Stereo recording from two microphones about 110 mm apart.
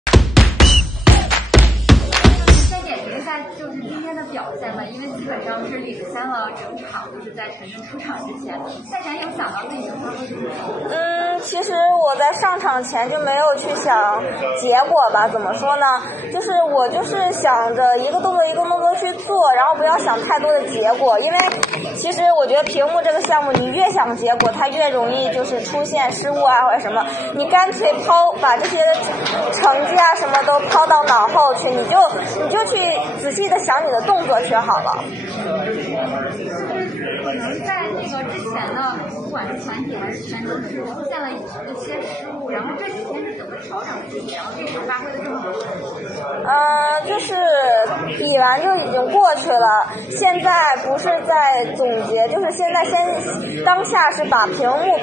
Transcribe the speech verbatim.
再点评一下就是今天的表现吧，因为基本上是领先了整场，就是在陈晨出场之前，赛前有想到自己的发挥什么？嗯，其实我在上场前就没有去想结果吧，怎么说呢？就是我就是想着一个动作一个动作去做，然后不要想太多的结果，因为其实我觉得屏幕这个项目，你越想结果，它越容易就是出现失误啊或者什么，你干脆抛把这些成绩啊什么都抛到脑后去，你就你就去仔细的想你的动作就好了。可能在那个之前呢，不管是团体还是全程，是出现了一些失误，然后这几天是怎么调整自己，然后这场发挥的这么好？呃，就是比完就已经过去了，现在不是在总结，就是现在先当下是把屏幕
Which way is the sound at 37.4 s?
30° left (ahead or behind).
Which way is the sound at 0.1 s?
Centre (ahead or behind).